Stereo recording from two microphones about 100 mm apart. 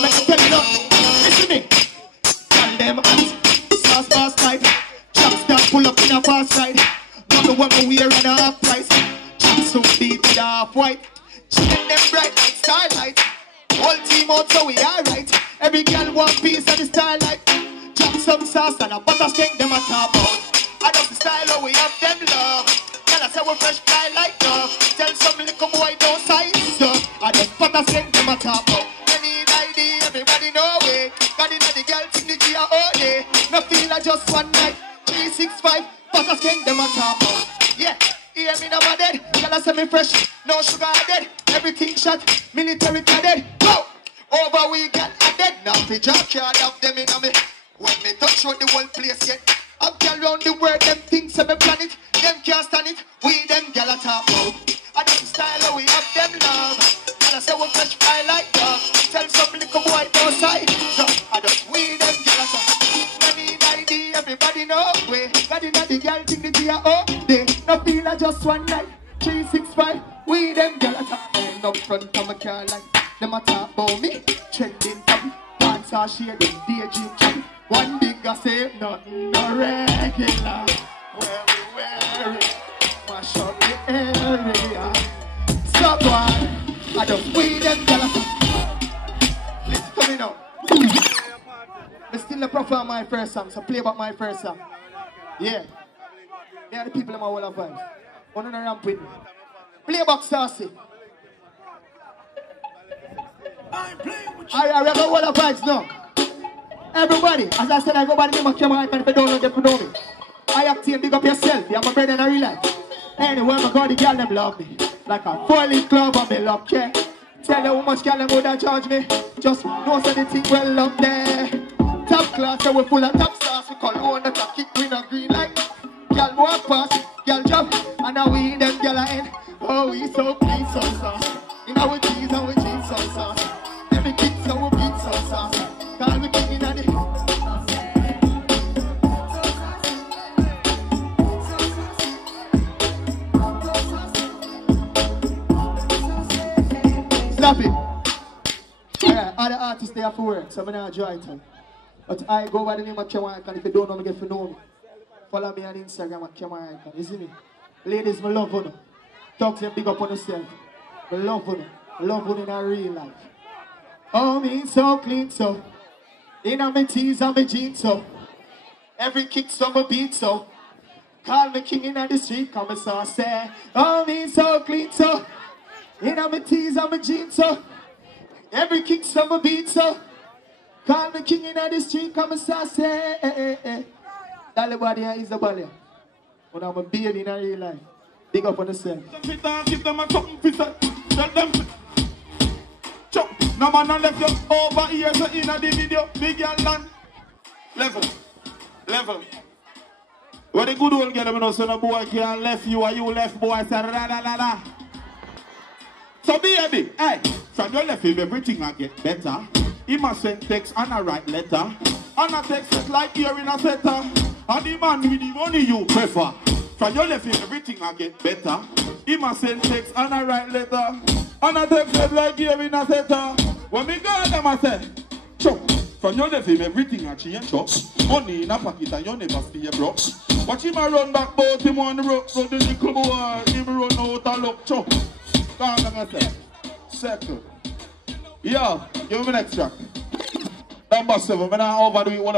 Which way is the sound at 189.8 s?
20° left (ahead or behind).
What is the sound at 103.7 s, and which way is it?
Speech, 10° left (ahead or behind).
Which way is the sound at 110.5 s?
20° left (ahead or behind).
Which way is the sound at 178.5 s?
20° left (ahead or behind).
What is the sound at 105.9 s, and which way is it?
Music, 20° left (ahead or behind).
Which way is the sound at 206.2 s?
15° left (ahead or behind).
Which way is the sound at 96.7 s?
15° left (ahead or behind).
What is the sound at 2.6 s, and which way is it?
Music, 20° left (ahead or behind).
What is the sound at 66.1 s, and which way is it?
Music, 20° left (ahead or behind).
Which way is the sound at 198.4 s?
20° left (ahead or behind).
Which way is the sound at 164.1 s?
20° left (ahead or behind).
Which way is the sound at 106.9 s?
20° left (ahead or behind).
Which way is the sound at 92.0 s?
10° left (ahead or behind).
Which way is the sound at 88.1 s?
15° left (ahead or behind).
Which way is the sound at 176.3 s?
20° left (ahead or behind).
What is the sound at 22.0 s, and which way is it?
Music, 15° left (ahead or behind).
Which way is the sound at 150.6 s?
15° left (ahead or behind).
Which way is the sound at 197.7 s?
20° left (ahead or behind).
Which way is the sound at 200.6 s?
20° left (ahead or behind).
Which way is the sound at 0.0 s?
20° left (ahead or behind).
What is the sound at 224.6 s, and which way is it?
Speech, 20° left (ahead or behind).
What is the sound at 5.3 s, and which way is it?
Music, 20° left (ahead or behind).